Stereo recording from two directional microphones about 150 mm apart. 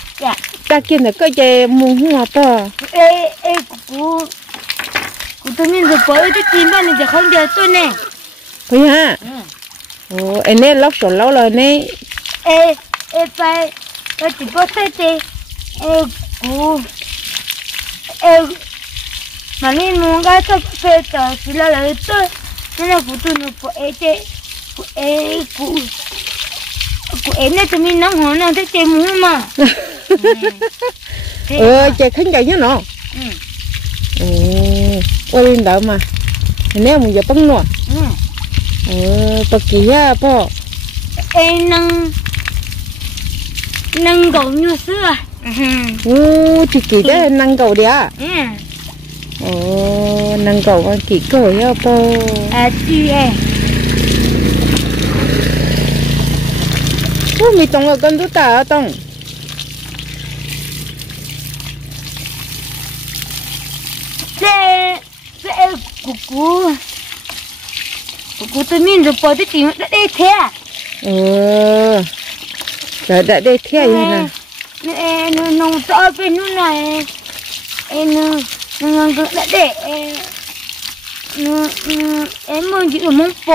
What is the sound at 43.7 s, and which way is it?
Speech, 10° left (ahead or behind).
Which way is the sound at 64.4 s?
15° right (ahead or behind).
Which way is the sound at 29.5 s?
15° right (ahead or behind).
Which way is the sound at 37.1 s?
35° right (ahead or behind).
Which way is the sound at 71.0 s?
35° right (ahead or behind).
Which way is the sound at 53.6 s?
70° right (ahead or behind).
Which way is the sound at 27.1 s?
Centre (ahead or behind).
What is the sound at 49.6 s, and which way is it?
Speech, 25° right (ahead or behind).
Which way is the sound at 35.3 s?
40° right (ahead or behind).